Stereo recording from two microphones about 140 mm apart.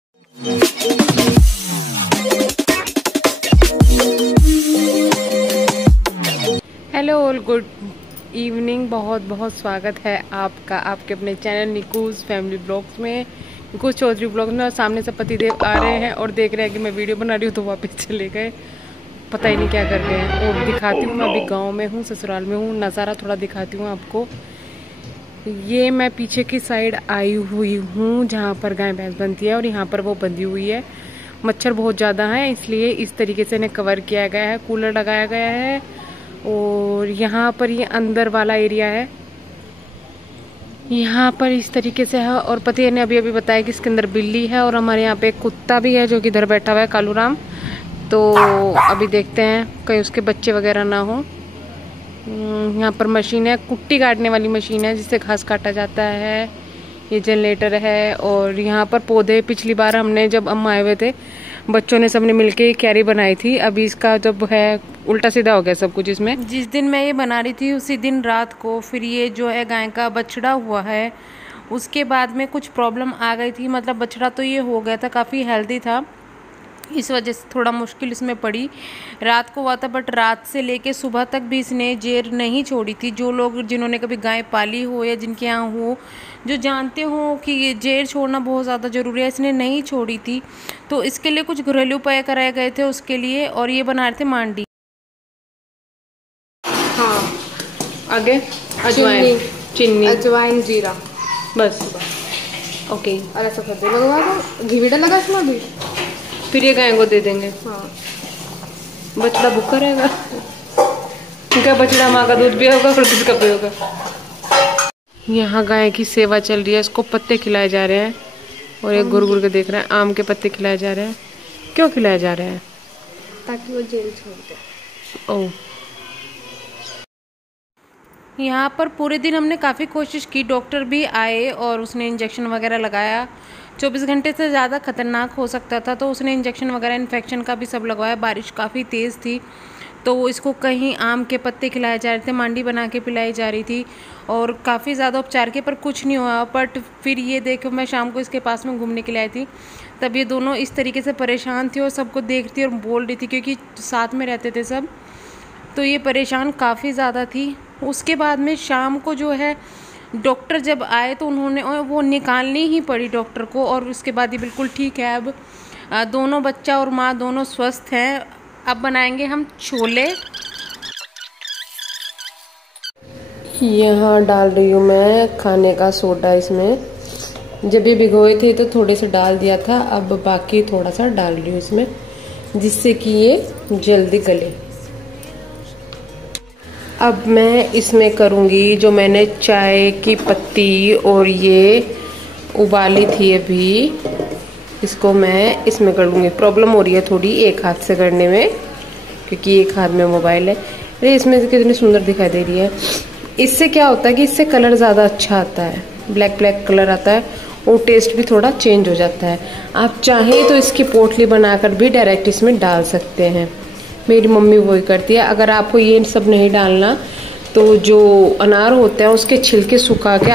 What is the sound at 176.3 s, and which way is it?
A woman's voice, 25° left (ahead or behind).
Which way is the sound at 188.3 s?
15° right (ahead or behind).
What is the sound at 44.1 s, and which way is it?
Speech, 5° right (ahead or behind).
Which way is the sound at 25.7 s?
10° right (ahead or behind).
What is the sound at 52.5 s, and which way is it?
Speech, centre (ahead or behind).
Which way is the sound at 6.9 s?
5° right (ahead or behind).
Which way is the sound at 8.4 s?
5° right (ahead or behind).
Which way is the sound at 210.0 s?
40° right (ahead or behind).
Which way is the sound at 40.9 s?
10° right (ahead or behind).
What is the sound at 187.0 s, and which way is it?
Speech, 20° right (ahead or behind).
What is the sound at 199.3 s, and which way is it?
A woman's voice, 20° right (ahead or behind).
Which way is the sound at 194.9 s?
25° right (ahead or behind).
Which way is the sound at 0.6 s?
Centre (ahead or behind).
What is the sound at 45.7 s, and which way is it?
Speech, 20° right (ahead or behind).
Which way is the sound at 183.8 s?
55° left (ahead or behind).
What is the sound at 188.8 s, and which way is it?
A woman's voice, 5° right (ahead or behind).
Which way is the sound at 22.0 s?
5° right (ahead or behind).